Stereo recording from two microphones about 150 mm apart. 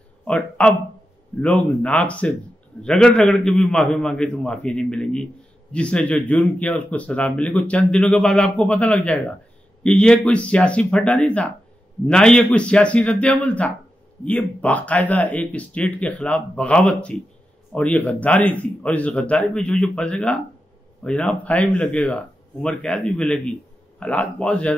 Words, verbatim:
और अब लोग नाक से रगड़ रगड़ के भी माफी मांगे तो माफी नहीं मिलेगी। जिसने जो जुर्म किया उसको सजा मिलेगी। चंद दिनों के बाद आपको पता लग जाएगा कि ये कोई सियासी फटा नहीं था, ना ये कोई सियासी रद्द-ए-अमल था, ये बाकायदा एक स्टेट के खिलाफ बगावत थी और ये गद्दारी थी। और इस गद्दारी में जो जो फंसेगा वो जनाब फाइन लगेगा, उम्र कैद भी मिलेगी। हालात बहुत ज्यादा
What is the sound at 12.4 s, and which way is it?
Speech, 5° left (ahead or behind).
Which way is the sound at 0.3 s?
10° left (ahead or behind).